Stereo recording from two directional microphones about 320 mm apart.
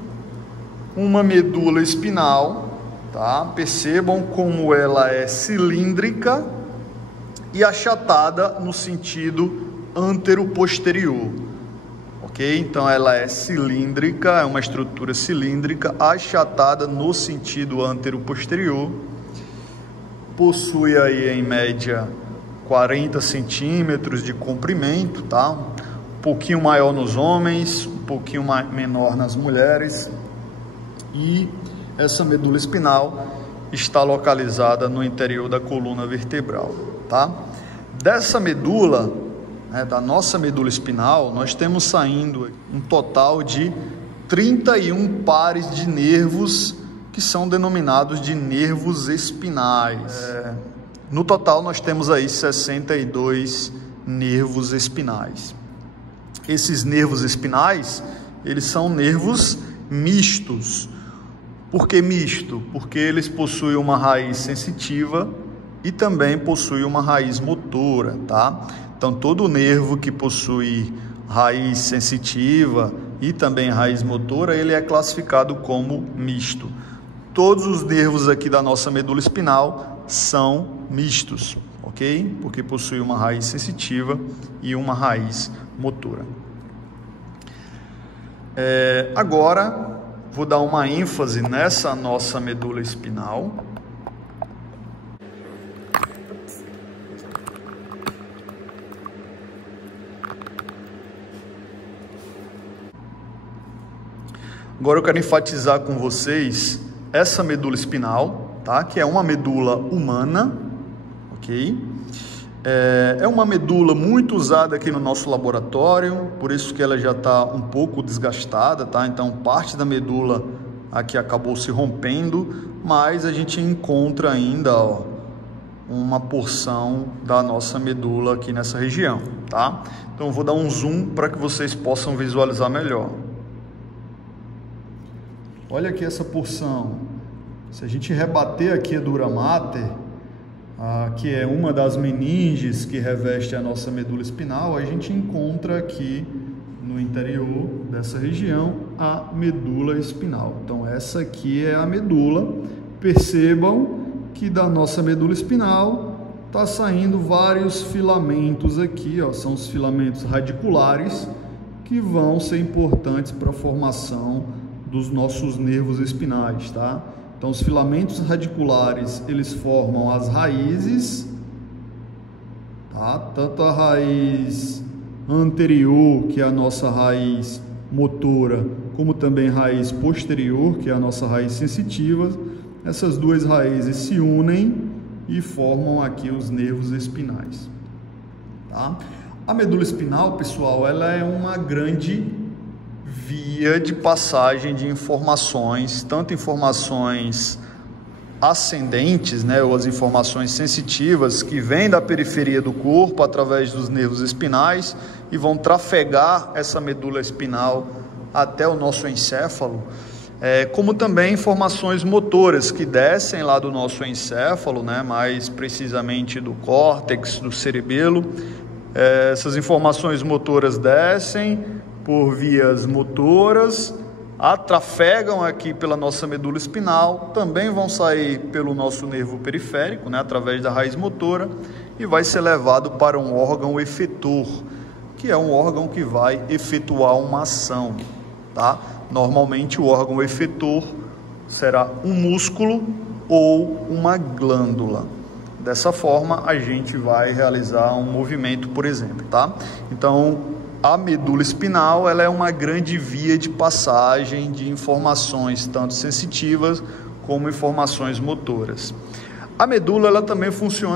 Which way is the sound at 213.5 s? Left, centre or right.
Centre.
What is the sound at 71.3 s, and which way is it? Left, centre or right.
A man's voice, centre.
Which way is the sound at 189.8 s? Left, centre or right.
Centre.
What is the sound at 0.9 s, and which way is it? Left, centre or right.
A man's voice, centre.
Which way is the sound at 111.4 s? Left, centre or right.
Centre.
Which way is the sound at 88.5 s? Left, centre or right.
Centre.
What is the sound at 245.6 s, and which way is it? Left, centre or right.
A man's voice, centre.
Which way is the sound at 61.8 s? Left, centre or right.
Centre.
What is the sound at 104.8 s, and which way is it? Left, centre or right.
A man's voice, centre.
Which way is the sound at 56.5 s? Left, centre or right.
Centre.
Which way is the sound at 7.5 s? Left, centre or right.
Centre.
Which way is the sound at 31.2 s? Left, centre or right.
Centre.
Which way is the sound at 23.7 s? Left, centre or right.
Centre.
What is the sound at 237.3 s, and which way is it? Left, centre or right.
A man's voice, centre.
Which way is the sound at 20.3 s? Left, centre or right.
Centre.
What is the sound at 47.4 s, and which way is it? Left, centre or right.
A man's voice, centre.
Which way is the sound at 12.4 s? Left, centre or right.
Centre.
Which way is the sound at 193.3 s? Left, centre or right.
Centre.